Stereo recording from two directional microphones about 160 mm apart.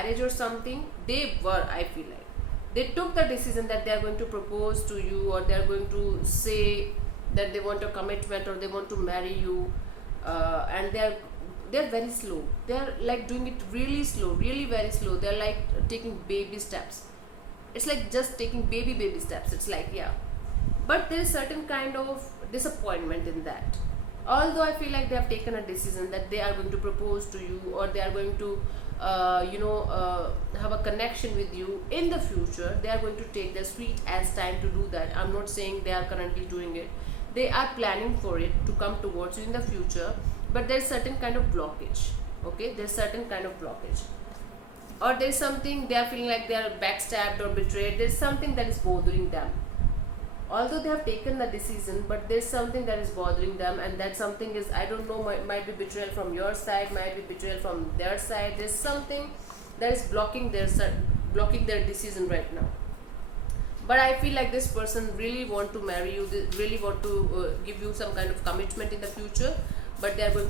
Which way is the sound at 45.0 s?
Centre (ahead or behind).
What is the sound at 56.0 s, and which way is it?
A woman's voice, 15° left (ahead or behind).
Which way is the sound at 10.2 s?
10° left (ahead or behind).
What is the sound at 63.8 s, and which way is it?
A woman's voice, 5° left (ahead or behind).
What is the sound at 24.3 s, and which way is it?
A woman's voice, 10° left (ahead or behind).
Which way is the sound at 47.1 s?
Centre (ahead or behind).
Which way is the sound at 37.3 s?
5° left (ahead or behind).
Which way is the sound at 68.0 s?
Centre (ahead or behind).